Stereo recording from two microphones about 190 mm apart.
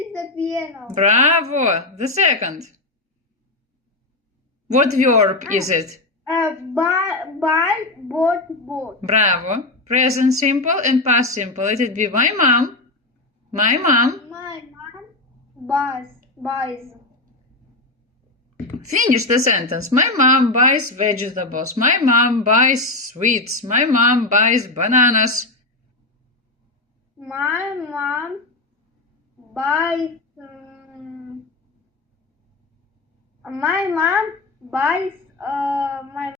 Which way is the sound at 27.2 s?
5° right (ahead or behind).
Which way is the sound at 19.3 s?
35° right (ahead or behind).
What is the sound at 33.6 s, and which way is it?
A woman's voice, 10° right (ahead or behind).